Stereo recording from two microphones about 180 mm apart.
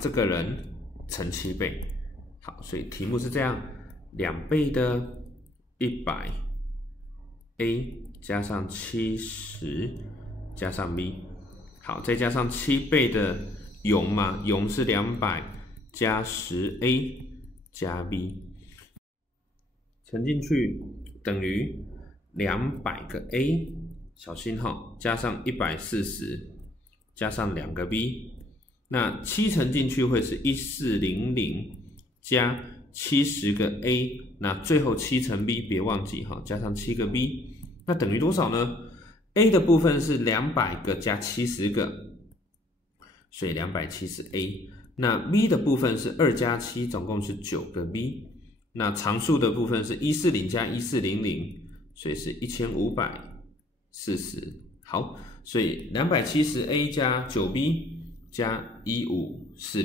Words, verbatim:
这个人乘七倍。好，所以题目是这样：两倍的一百 A 加上七十加上 B， 好，再加上七倍的勇嘛，勇是两百加十 A 加 B， 乘进去等于两百个 A， 小心哈，加上一百四十加上两个 B， 那七乘进去会是一千四百加七十个 A， 那最后七乘 B 别忘记哈，加上七个 B， 那等于多少呢 ？A 的部分是两百个加七十个，所以两百七十 A。那 B 的部分是二加七，总共是九个 B。那常数的部分是一百四十加一千四百，所以是一千五百四十。好，所以两百七十 A 加 九 B 加一千五百四十。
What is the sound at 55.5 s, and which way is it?
Speech, 25° left (ahead or behind).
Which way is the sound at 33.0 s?
15° left (ahead or behind).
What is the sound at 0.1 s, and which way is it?
Speech, 20° left (ahead or behind).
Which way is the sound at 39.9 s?
20° left (ahead or behind).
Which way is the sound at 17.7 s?
15° left (ahead or behind).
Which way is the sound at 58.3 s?
20° left (ahead or behind).